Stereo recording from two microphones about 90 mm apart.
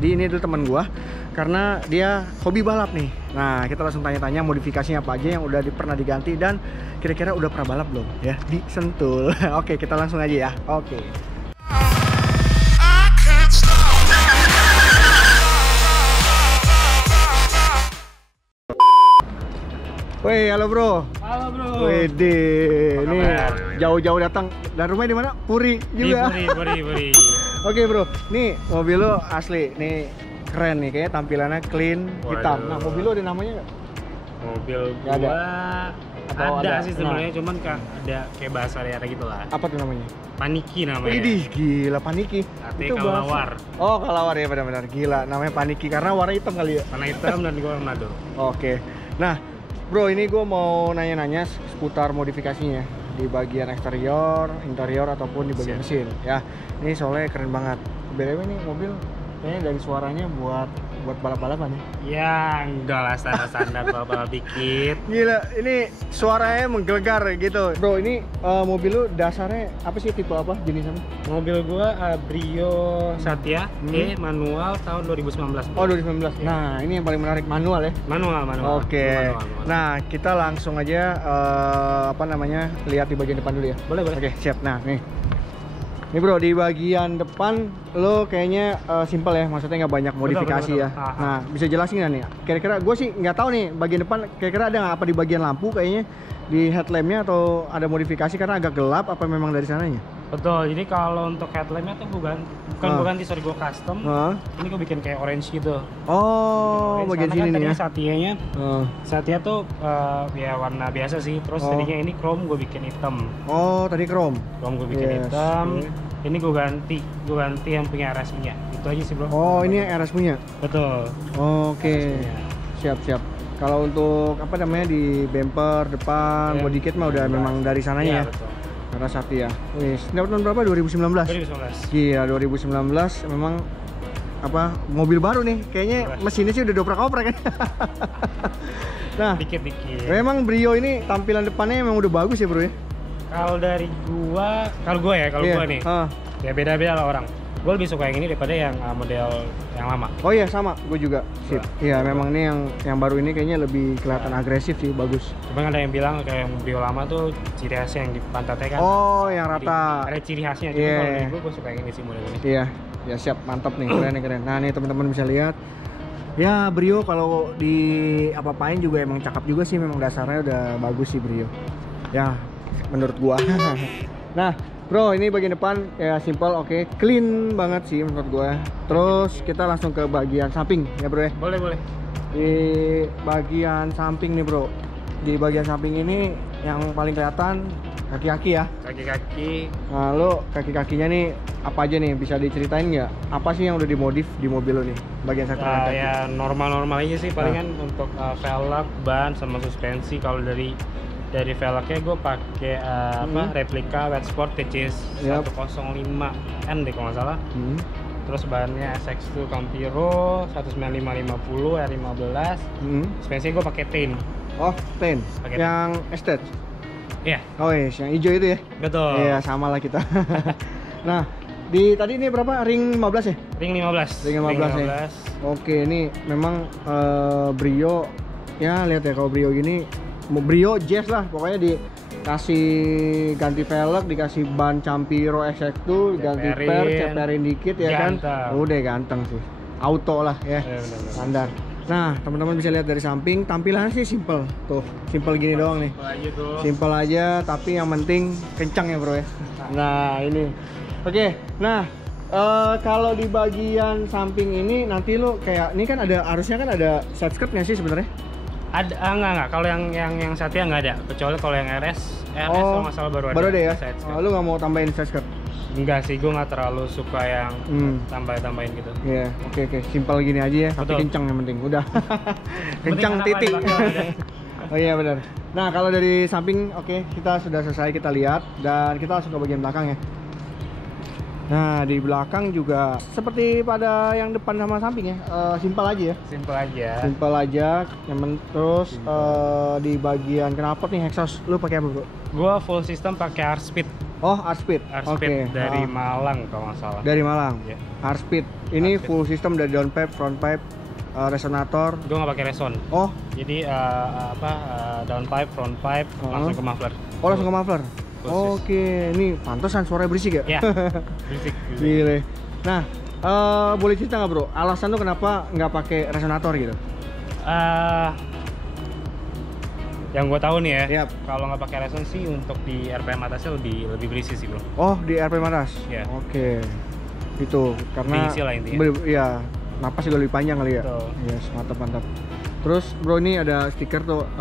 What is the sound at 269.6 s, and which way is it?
Speech, 25° right (ahead or behind).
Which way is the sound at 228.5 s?
35° right (ahead or behind).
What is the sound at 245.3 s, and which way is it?
Speech, 30° right (ahead or behind).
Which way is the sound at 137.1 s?
35° right (ahead or behind).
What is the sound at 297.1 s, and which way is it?
Speech, 30° right (ahead or behind).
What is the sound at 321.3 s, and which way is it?
Speech, 10° right (ahead or behind).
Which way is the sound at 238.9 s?
Centre (ahead or behind).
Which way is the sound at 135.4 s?
35° right (ahead or behind).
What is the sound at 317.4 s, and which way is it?
Music, 5° right (ahead or behind).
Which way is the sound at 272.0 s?
20° right (ahead or behind).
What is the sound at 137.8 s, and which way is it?
Speech, 5° left (ahead or behind).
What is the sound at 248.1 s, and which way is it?
A man's voice, 20° right (ahead or behind).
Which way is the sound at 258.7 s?
5° right (ahead or behind).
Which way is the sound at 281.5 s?
30° right (ahead or behind).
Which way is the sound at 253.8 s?
25° right (ahead or behind).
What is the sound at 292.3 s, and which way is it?
Speech, 10° right (ahead or behind).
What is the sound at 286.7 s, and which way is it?
Speech, 10° right (ahead or behind).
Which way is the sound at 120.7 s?
25° right (ahead or behind).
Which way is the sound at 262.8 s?
5° right (ahead or behind).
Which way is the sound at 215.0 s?
5° right (ahead or behind).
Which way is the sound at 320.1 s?
10° right (ahead or behind).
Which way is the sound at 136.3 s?
5° left (ahead or behind).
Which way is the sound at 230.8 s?
Centre (ahead or behind).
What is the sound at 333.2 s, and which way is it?
Speech, 40° right (ahead or behind).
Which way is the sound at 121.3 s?
10° right (ahead or behind).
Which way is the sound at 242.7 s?
40° right (ahead or behind).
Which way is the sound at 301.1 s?
Centre (ahead or behind).